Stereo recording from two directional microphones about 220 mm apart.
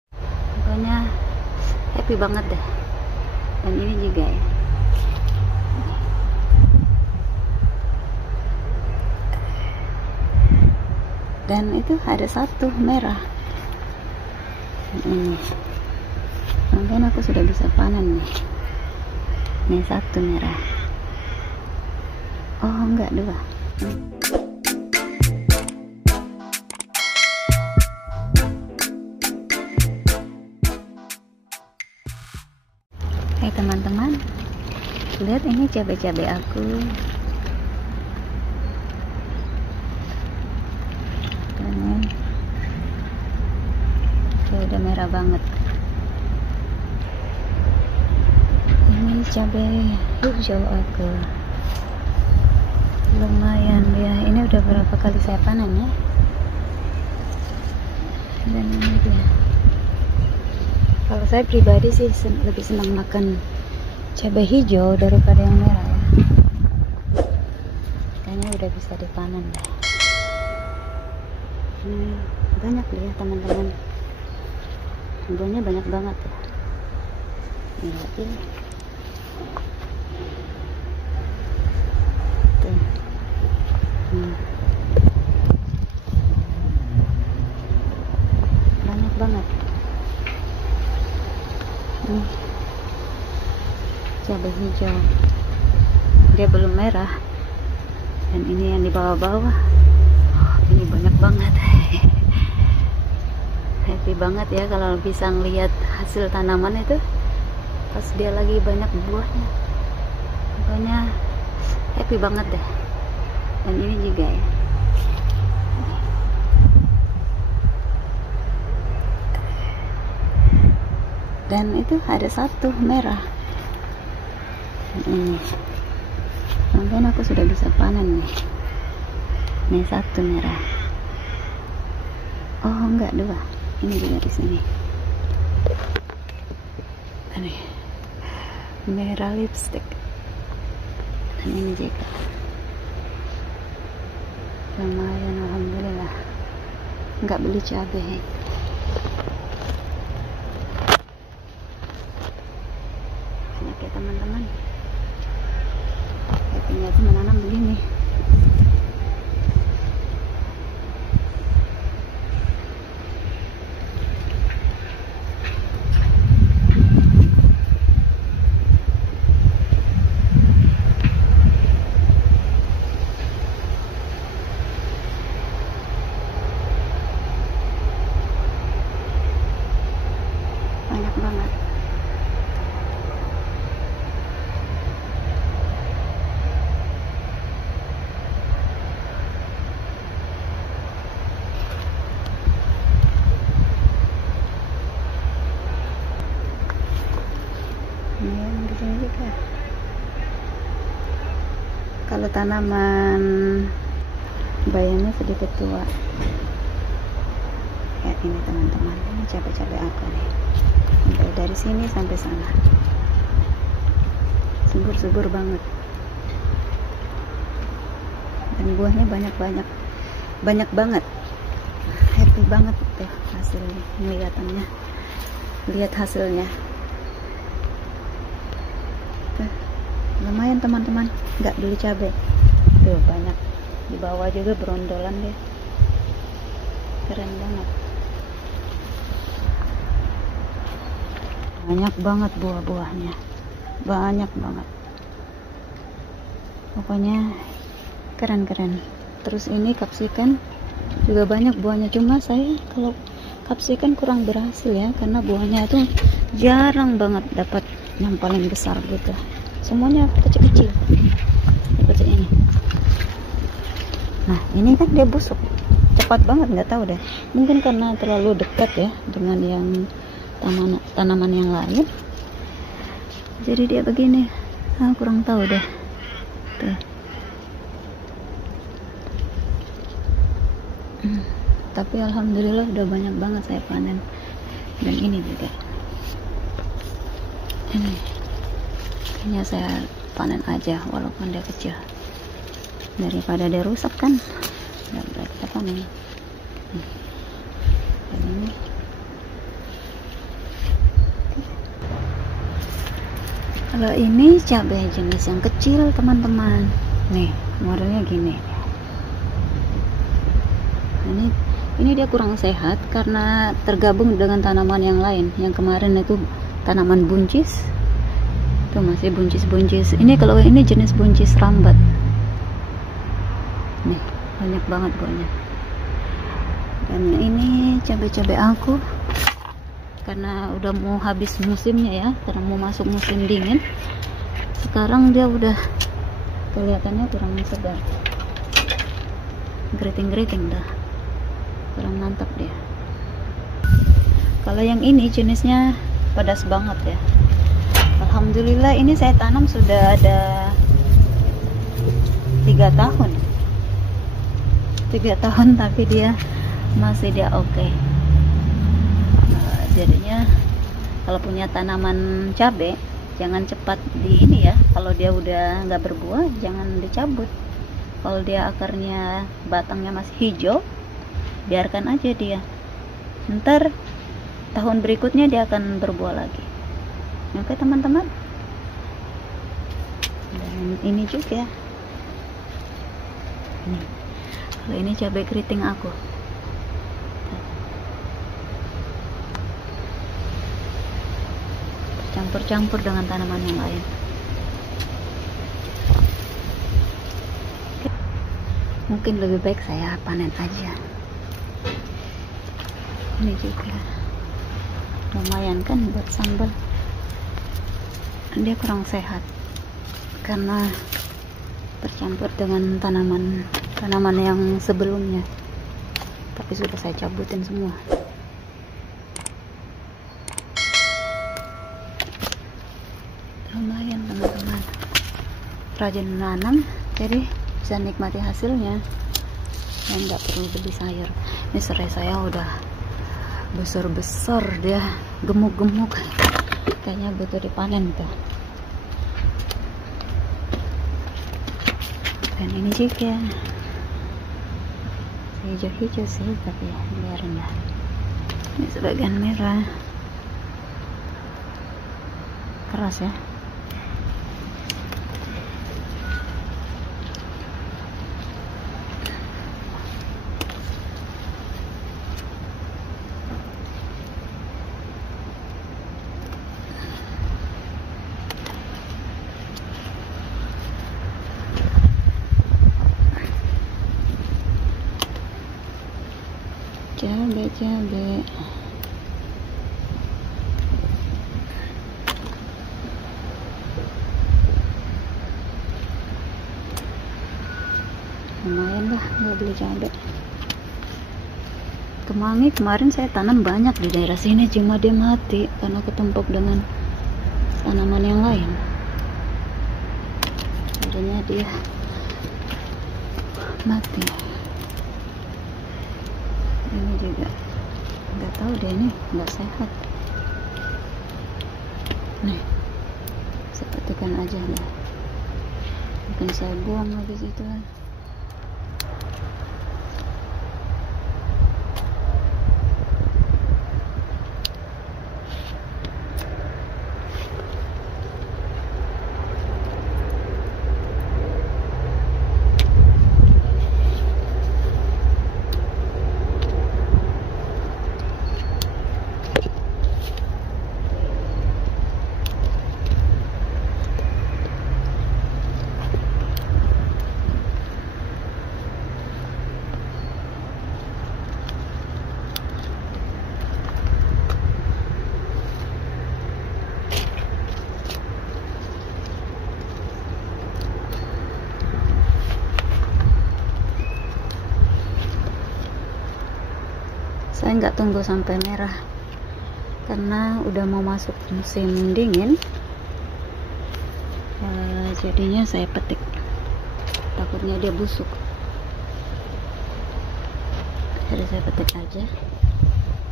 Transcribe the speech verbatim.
Pokoknya happy banget deh. Dan ini juga ya, dan itu ada satu merah ini, mungkin aku sudah bisa panen nih. Ini satu merah, oh enggak, dua. Hai teman-teman, lihat ini cabai-cabai aku. Dan ini udah merah banget. Ini cabai hijau aku. Lumayan ya, ini udah berapa kali saya panen ya. Dan ini dia. Kalau saya pribadi sih sen lebih senang makan cabai hijau daripada yang merah ya. Kayaknya udah bisa dipanen deh. Hmm, banyak ya teman-teman. Bumbunya banyak banget ya. Ini lagi. Tuh. Hmm. Banyak banget. Nih, cabai hijau, dia belum merah. Dan ini yang di bawah-bawah, oh, ini banyak banget. Happy banget ya kalau bisa ngelihat hasil tanaman itu pas dia lagi banyak buahnya. Pokoknya happy banget deh. Dan ini juga ya, dan itu ada satu merah ini, mungkin aku sudah bisa panen nih. Ini satu merah, oh enggak, dua. Ini juga di sini. Ini merah lipstick, dan ini juga lumayan, alhamdulillah. Enggak beli cabai. Ya teman-teman, saya tinggal menanam begini. Banyak banget. Kalau tanaman bayamnya sedikit tua. Ya ini teman-teman, ini cabai-cabai aku nih. Sampai dari sini sampai sana. Subur-subur banget. Dan buahnya banyak-banyak. Banyak banget. Happy banget tuh hasil kelihatannya. Lihat hasilnya. Lumayan teman-teman, nggak beli cabai. Tuh banyak di bawah juga berondolan deh, keren banget, banyak banget buah-buahnya, banyak banget, pokoknya keren-keren. Terus ini kapsikan juga banyak buahnya, cuma saya kalau kapsikan kurang berhasil ya, karena buahnya itu jarang banget dapat yang paling besar gitu. Semuanya kecil-kecil seperti ini. Nah ini kan dia busuk cepat banget, nggak tahu deh, mungkin karena terlalu dekat ya dengan yang tanaman tanaman yang lain, jadi dia begini. Nah, kurang tahu deh. Tuh. Hmm. Tapi alhamdulillah udah banyak banget saya panen. Dan ini juga ini kayaknya saya panen aja walaupun dia kecil, daripada dia rusak kan. Dan kita panen. Kalau ini cabai jenis yang kecil teman-teman, nih modelnya gini. Ini ini dia kurang sehat karena tergabung dengan tanaman yang lain. Yang kemarin itu tanaman buncis, itu masih buncis-buncis. Ini kalau ini jenis buncis rambat. Nih banyak banget buahnya. Dan ini cabai-cabai aku karena udah mau habis musimnya ya, karena mau masuk musim dingin. Sekarang dia udah kelihatannya kurang segar, geriting-geriting dah, kurang mantap dia. Kalau yang ini jenisnya pedas banget ya. Alhamdulillah ini saya tanam sudah ada tiga tahun tiga tahun tapi dia masih dia oke okay. Jadinya kalau punya tanaman cabai jangan cepat di ini ya. Kalau dia udah nggak berbuah jangan dicabut. Kalau dia akarnya batangnya masih hijau, biarkan aja dia. Ntar tahun berikutnya dia akan berbuah lagi. Oke teman-teman. Dan ini juga. Ini. Kalau ini cabai keriting aku. Campur-campur dengan tanaman yang lain. Mungkin lebih baik saya panen aja. Ini juga lumayan kan buat sambal. Dia kurang sehat karena tercampur dengan tanaman tanaman yang sebelumnya, tapi sudah saya cabutin semua. Lumayan teman-teman, rajin menanam jadi bisa nikmati hasilnya dan nggak perlu beli sayur. Ini serai saya udah besar-besar, dia gemuk-gemuk, kayaknya butuh dipanen tuh. Dan ini juga hijau-hijau sih, tapi biarin lah. Ini sebagian merah, keras ya. Cabai-cabai lumayan lah, nggak beli cabai. Kemangi kemarin saya tanam banyak di daerah sini, cuma dia mati karena ketumpuk dengan tanaman yang lain. Akhirnya dia mati. Ini juga nggak tahu deh, ini nggak sehat. Nih sepertikan aja nih, mungkin saya buang habis itu. Saya nggak tunggu sampai merah karena udah mau masuk musim dingin ya, jadinya saya petik, takutnya dia busuk, jadi saya petik aja.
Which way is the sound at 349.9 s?
5° right (ahead or behind).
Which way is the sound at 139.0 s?
5° right (ahead or behind).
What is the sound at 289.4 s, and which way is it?
Speech, centre (ahead or behind).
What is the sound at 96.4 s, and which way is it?
Speech, 5° right (ahead or behind).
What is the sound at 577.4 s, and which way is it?
Speech, 20° right (ahead or behind).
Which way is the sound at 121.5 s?
15° right (ahead or behind).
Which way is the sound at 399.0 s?
10° right (ahead or behind).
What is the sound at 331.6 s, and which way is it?
Speech, 25° right (ahead or behind).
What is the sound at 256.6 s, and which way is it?
Speech, 5° right (ahead or behind).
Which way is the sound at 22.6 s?
10° right (ahead or behind).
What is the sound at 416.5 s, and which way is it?
Speech, 10° right (ahead or behind).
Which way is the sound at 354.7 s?
10° right (ahead or behind).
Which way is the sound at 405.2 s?
5° right (ahead or behind).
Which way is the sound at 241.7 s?
15° right (ahead or behind).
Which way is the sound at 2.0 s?
10° right (ahead or behind).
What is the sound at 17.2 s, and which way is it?
Speech, 15° right (ahead or behind).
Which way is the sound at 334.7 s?
20° right (ahead or behind).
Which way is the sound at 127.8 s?
15° right (ahead or behind).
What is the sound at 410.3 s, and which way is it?
Speech, 10° right (ahead or behind).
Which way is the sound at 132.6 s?
10° right (ahead or behind).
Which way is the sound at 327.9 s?
15° right (ahead or behind).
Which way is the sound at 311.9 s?
25° right (ahead or behind).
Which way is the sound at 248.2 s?
10° right (ahead or behind).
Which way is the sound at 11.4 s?
15° right (ahead or behind).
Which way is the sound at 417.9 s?
Centre (ahead or behind).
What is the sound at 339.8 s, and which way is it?
Speech, 5° right (ahead or behind).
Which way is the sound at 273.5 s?
10° right (ahead or behind).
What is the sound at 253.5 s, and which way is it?
A woman's voice, 25° right (ahead or behind).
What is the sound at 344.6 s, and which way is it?
Speech, centre (ahead or behind).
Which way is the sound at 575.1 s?
30° right (ahead or behind).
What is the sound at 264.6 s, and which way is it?
Speech, 10° right (ahead or behind).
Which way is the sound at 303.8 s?
10° right (ahead or behind).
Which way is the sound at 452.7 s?
10° right (ahead or behind).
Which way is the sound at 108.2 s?
10° right (ahead or behind).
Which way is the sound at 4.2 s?
10° right (ahead or behind).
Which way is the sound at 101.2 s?
5° right (ahead or behind).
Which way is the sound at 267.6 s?
25° right (ahead or behind).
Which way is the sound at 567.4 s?
15° right (ahead or behind).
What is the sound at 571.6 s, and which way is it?
Speech, 10° right (ahead or behind).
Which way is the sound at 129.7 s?
10° right (ahead or behind).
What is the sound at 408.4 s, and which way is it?
Speech, 10° right (ahead or behind).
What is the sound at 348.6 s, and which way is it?
Speech, centre (ahead or behind).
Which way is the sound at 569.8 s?
15° right (ahead or behind).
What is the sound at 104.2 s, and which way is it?
Speech, 10° right (ahead or behind).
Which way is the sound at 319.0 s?
5° right (ahead or behind).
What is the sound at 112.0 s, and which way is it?
Speech, 10° right (ahead or behind).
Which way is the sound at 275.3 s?
20° right (ahead or behind).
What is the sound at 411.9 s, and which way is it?
Speech, 10° right (ahead or behind).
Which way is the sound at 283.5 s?
35° right (ahead or behind).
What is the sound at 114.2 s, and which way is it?
Speech, 10° right (ahead or behind).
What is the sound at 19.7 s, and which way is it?
Speech, 10° right (ahead or behind).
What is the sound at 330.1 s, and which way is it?
Speech, centre (ahead or behind).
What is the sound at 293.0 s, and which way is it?
Speech, 5° right (ahead or behind).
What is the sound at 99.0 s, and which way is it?
Speech, 10° right (ahead or behind).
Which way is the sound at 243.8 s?
5° right (ahead or behind).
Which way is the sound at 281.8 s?
15° right (ahead or behind).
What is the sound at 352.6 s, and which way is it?
Speech, 10° right (ahead or behind).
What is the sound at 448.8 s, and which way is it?
Speech, 10° right (ahead or behind).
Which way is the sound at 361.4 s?
5° right (ahead or behind).